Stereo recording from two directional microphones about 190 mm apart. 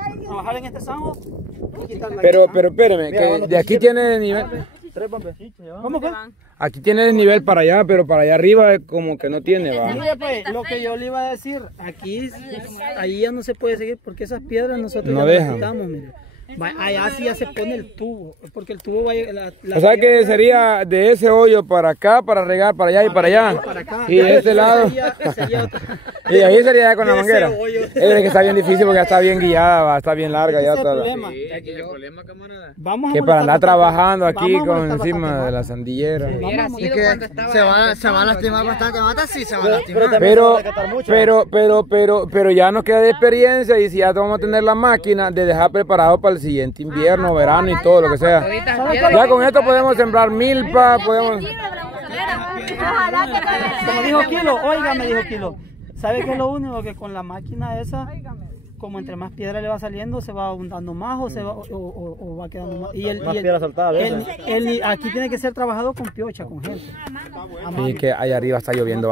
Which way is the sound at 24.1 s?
40° right (ahead or behind).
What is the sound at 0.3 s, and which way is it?
Speech, 5° left (ahead or behind).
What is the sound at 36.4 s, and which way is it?
Speech, 60° left (ahead or behind).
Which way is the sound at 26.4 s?
20° right (ahead or behind).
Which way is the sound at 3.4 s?
15° right (ahead or behind).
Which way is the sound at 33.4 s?
20° right (ahead or behind).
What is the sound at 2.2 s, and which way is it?
Speech, 45° right (ahead or behind).